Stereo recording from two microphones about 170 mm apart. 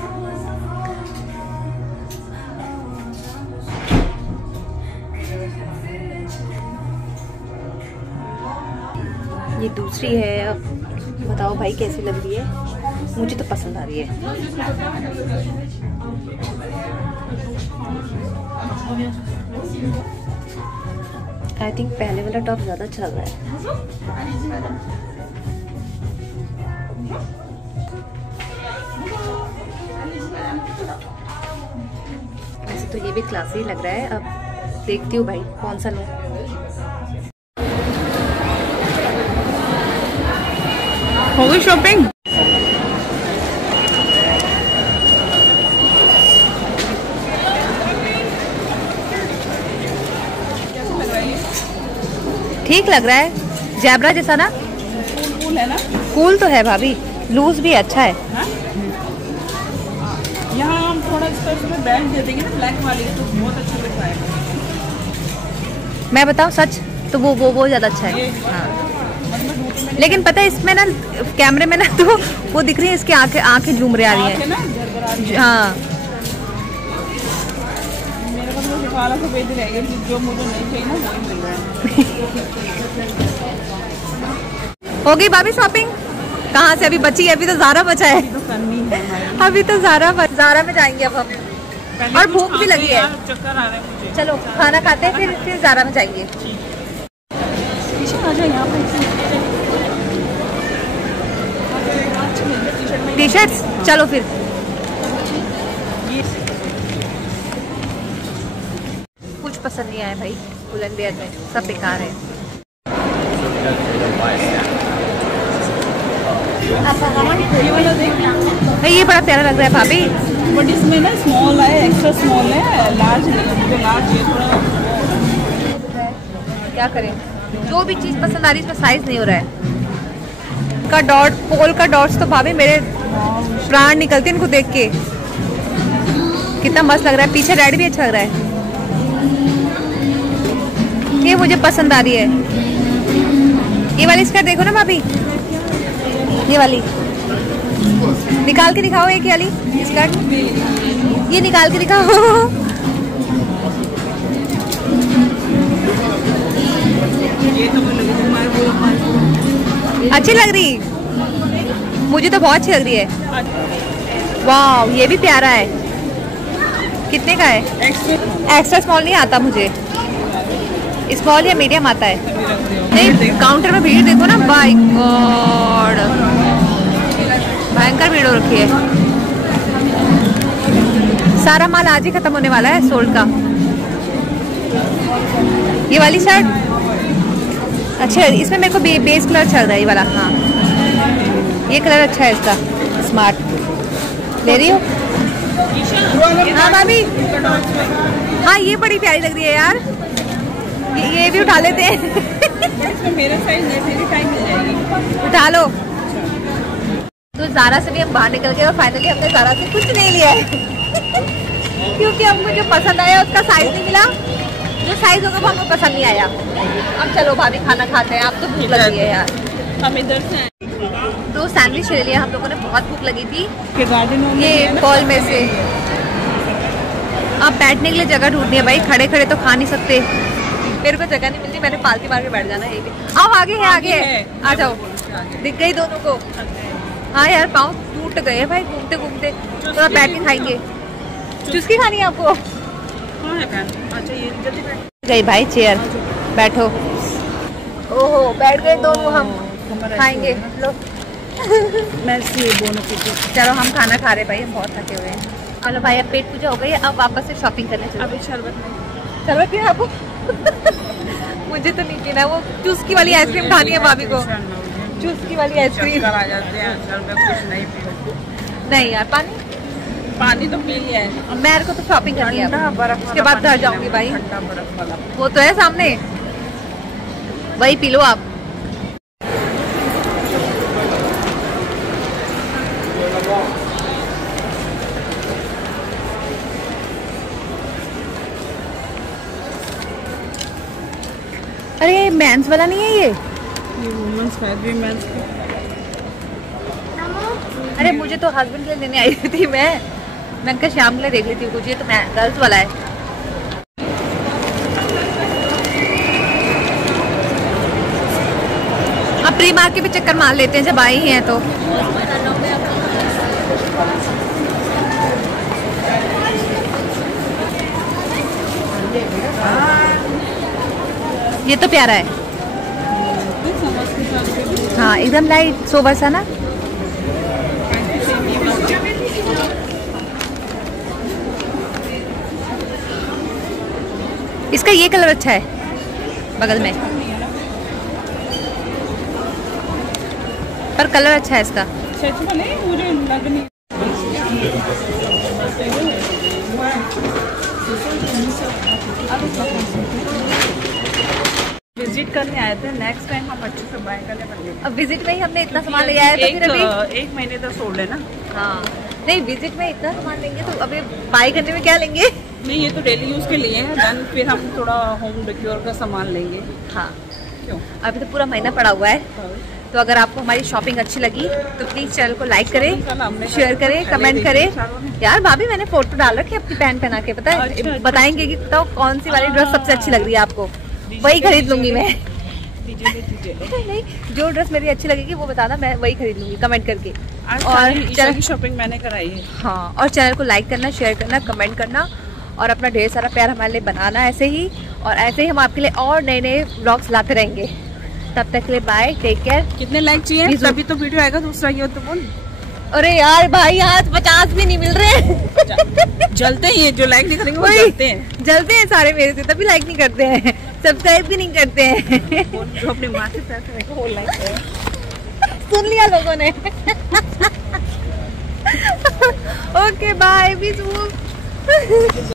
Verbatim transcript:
ये दूसरी है, बताओ भाई कैसी लग रही है? मुझे तो पसंद आ रही है। आई थिंक पहले वाला टॉप ज़्यादा चल रहा है। वैसे तो ये भी क्लासी लग रहा है। अब देखती हूँ भाई कौन सा लूँ। हो गई शॉपिंग? ठीक लग रहा है, ज़ेब्रा जैसा ना। कूल है ना? कूल तो है भाभी, लूज भी अच्छा है। यहाँ हम थोड़ा इसमें बैंड दे देंगे ना ब्लैक वाली, तो बहुत अच्छा दिख रहा है। मैं बताऊँ सच तो वो वो वो ज़्यादा अच्छा है। हाँ। लेकिन पता है इसमें ना कैमरे में ना तो वो दिख रही है, इसकी आंखें आंखें झूम रही आ रही है। हाँ मेरे पास वो काला सफेद रहेगा, जो मुझे नहीं चाहिए ना वही मिल रहा है। हो गई भाभी शॉपिंग? कहाँ से अभी बची है? अभी तो ज़ारा बचा है। तो करनी है अभी तो ज़ारा ज़ारा में जाएंगे अब हम। और भूख भी लगी है, चक्कर आ रहा है मुझे। चलो खाना खाते हैं, फिर फिर ज़ारा में जाएंगे। टी शर्ट्स चलो फिर। कुछ पसंद नहीं आया भाई वुलन वेयर में, सब बेकार है। ये बड़ा प्यारा लग रहा है भाभी, बट इसमें ना स्मॉल है, एक्स्ट्रा स्मॉल है, लार्ज नहीं, लार्ज ये थोड़ा क्या करें। जो भी चीज पसंद आ रही है इसमें साइज नहीं हो रहा है। का डॉट पोल का डॉट्स तो भाभी मेरे प्राण निकलते हैं इनको देख के। कितना मस्त लग रहा है, पीछे रेड भी अच्छा लग रहा है। ये मुझे पसंद आ रही है, ये वाली स्कर्ट देखो ना भाभी, ये वाली निकाल के दिखाओ। एक वाली स्कर्ट ये निकाल के दिखाओ। अच्छी लग रही, मुझे तो बहुत अच्छी लग रही है। वाह ये भी प्यारा है। कितने का है? एक्स्ट्रा स्मॉल नहीं आता मुझे, स्मॉल या मीडियम आता है। नहीं काउंटर में भीड़ देखो ना, बाय गॉड भयंकर भीड़ हो रखी है। सारा माल आज ही खत्म होने वाला है सोल्ड का। ये वाली शर्ट अच्छा, इसमें मेरे को बे, बेस कलर चल रहा है ये वाला। हाँ ये कलर अच्छा है इसका, स्मार्ट। ले रही हो? हाँ भाभी, हाँ ये बड़ी प्यारी लग रही है यार, ये, ये भी उठा लेते हैं। मेरा साइज नहीं, टाइम मिल जाएगी, उठा लो। तो ज़ारा से भी हम बाहर निकल गए और फाइनली हमने ज़ारा से कुछ नहीं लिया है क्योंकि हमको जो पसंद आया उसका साइज नहीं मिला, जो साइज होगा वो हमको पसंद नहीं आया। अब चलो भाभी खाना खाते हैं, आप तो भूख लगी है यार। हम इधर से तो सैंडविच ले लिया हम लोगों ने, बहुत भूख लगी थी। ये कॉल में से अब बैठने के लिए जगह ढूंढनी है भाई, खड़े खड़े तो खा नहीं सकते। मेरे को जगह नहीं मिलती, मैंने पालती मार के बैठ जाना है। आओ आगे है, आगे है, आ जाओ। दिख गई दोनों को। हाँ यार पाँव टूट गए भाई घूमते घूमते। तो आप बैठ के खाएंगे। चुस्की खानी है आपको? अच्छा ये जल्दी गई भाई चेयर, बैठो। ओहो बैठ गए दोनों, हम खाएंगे। लो चलो हम खाना खा रहे भाई, हम बहुत थके हुए हैं। चलो भाई अब पेट पूजा हो गई, अब वापस से शॉपिंग करने चलो। अभी शरबत शरबत पिया आपको? मुझे तो नहीं पीना, वो चुस्की वाली आइसक्रीम खानी है भाभी को। चुस्की वाली आइसक्रीम नहीं यार, पानी पानी तो पी लिया है। मेरे को तो शॉपिंग करनी है, उसके बाद घर जाऊंगी भाई। वो तो है सामने, वही पी लो आप। अरे मेंस वाला नहीं है ये, ये वुमेन्स का है, मेंस का। अरे मुझे तो हस्बैंड के लिए लेने आई थी मैं, मैंने कहा शाम के लिए देख लेती हूँ कुछ। ये तो मैं गर्ल्स वाला है। अब प्री मार्केट भी चक्कर मार लेते हैं जब आई हैं तो। ये तो प्यारा है। हाँ एकदम लाइट सोबर सा ना। इसका ये कलर अच्छा है बगल में, पर कलर अच्छा है इसका। विजिट करने आए थे, नेक्स्ट टाइम हम अच्छे से बाय करने पड़ेंगे। अब विजिट में ही हमने इतना सामान ले आया तो फिर अभी एक महीने तक सोल्ड है ना। हाँ नहीं विजिट में इतना सामान लेंगे तो अभी बाय करने में क्या लेंगे? नहीं ये तो डेली यूज के लिए है, देन फिर हम थोड़ा होम डेकोर का सामान लेंगे। हाँ क्यों, अभी तो पूरा महीना पड़ा हुआ है। तो अगर आपको हमारी शॉपिंग अच्छी लगी तो प्लीज चैनल को लाइक करें, शेयर करें, कमेंट करें। यार भाभी मैंने फोटो डाल रखी है अपनी पैंट पहना के, पता है? अच्छा, बताएंगे कि तो कौन सी वाली ड्रेस सबसे अच्छी लग रही है आपको, वही खरीद लूंगी मैं। नहीं जो ड्रेस मेरी अच्छी लगेगी वो बताना, मैं वही खरीद लूंगी कमेंट करके। और चैनल की शॉपिंग मैंने कराई है। हाँ और चैनल को लाइक करना, शेयर करना, कमेंट करना और अपना ढेर सारा प्यार हमारे लिए बनाना ऐसे ही। और ऐसे ही हम आपके लिए और नए नए व्लॉग्स लाते रहेंगे। तब तक के लिए बाय, टेक केयर। कितने लाइक चाहिए तभी तो वीडियो आएगा दूसरा, ये तो बोल। अरे यार भाई आज पचास भी नहीं मिल रहे। जलते ही हैं जो लाइक नहीं करेंगे वो जलते हैं, जलते हैं सारे मेरे से, तभी लाइक नहीं करते हैं, सब्सक्राइब भी नहीं करते हैं। जो अपनी माँ से पैसे वो लाइक सुन लिया लोगों ने। Okay bye.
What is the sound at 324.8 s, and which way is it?
A woman's voice, 15° left (ahead or behind).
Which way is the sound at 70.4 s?
Centre (ahead or behind).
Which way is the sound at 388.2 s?
30° left (ahead or behind).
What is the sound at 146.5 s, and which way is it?
A woman's voice, 15° left (ahead or behind).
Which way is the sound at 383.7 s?
10° right (ahead or behind).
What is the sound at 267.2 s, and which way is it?
Speech, 10° right (ahead or behind).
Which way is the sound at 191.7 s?
5° right (ahead or behind).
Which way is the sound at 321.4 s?
Centre (ahead or behind).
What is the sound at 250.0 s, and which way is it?
Speech, 15° left (ahead or behind).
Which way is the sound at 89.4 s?
10° right (ahead or behind).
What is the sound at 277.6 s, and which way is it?
Speech, 5° right (ahead or behind).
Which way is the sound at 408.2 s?
15° right (ahead or behind).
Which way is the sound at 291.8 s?
10° right (ahead or behind).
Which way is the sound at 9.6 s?
5° left (ahead or behind).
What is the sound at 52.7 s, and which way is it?
Speech, centre (ahead or behind).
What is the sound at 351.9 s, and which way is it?
A woman's voice, 15° left (ahead or behind).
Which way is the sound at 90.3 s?
10° left (ahead or behind).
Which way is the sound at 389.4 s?
Centre (ahead or behind).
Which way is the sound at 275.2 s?
Centre (ahead or behind).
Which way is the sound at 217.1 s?
5° right (ahead or behind).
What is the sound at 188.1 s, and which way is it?
A woman's voice, 5° right (ahead or behind).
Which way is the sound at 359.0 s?
5° right (ahead or behind).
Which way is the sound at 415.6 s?
10° right (ahead or behind).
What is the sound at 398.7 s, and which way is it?
Speech, 10° right (ahead or behind).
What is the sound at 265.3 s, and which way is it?
Speech, centre (ahead or behind).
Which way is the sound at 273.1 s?
15° right (ahead or behind).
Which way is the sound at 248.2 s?
25° left (ahead or behind).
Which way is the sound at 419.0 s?
10° right (ahead or behind).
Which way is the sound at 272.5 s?
5° left (ahead or behind).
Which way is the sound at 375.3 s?
5° right (ahead or behind).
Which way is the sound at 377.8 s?
10° right (ahead or behind).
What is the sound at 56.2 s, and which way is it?
Speech, centre (ahead or behind).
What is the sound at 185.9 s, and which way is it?
Speech, centre (ahead or behind).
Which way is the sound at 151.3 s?
20° left (ahead or behind).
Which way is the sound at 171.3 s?
Centre (ahead or behind).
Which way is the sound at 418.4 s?
10° right (ahead or behind).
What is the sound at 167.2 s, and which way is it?
Speech, 5° left (ahead or behind).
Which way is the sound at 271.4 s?
15° right (ahead or behind).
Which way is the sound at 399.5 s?
25° left (ahead or behind).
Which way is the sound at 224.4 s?
10° right (ahead or behind).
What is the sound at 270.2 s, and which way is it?
Speech, 20° left (ahead or behind).